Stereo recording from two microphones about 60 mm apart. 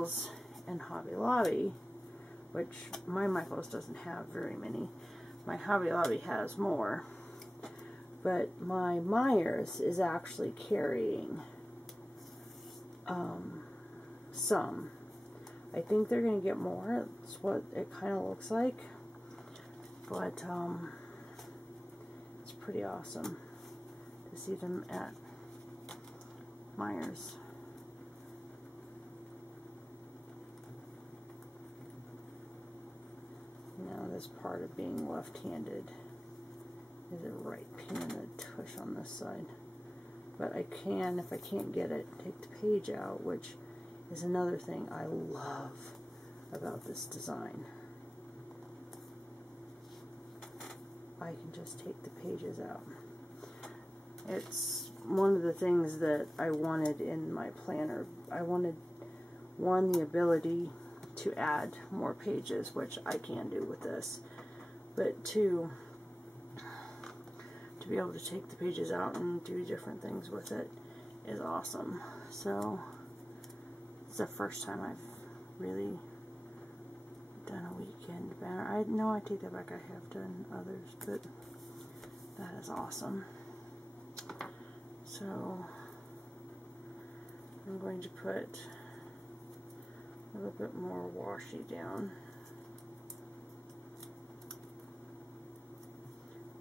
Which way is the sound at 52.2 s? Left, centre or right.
Centre.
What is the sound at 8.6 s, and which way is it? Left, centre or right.
Speech, centre.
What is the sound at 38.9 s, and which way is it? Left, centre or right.
Speech, centre.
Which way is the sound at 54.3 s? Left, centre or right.
Centre.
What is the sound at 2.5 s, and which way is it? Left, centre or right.
Speech, centre.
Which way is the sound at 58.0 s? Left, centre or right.
Centre.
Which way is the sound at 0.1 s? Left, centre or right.
Centre.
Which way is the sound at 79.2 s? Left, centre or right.
Centre.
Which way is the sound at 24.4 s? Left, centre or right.
Centre.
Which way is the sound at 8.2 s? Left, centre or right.
Centre.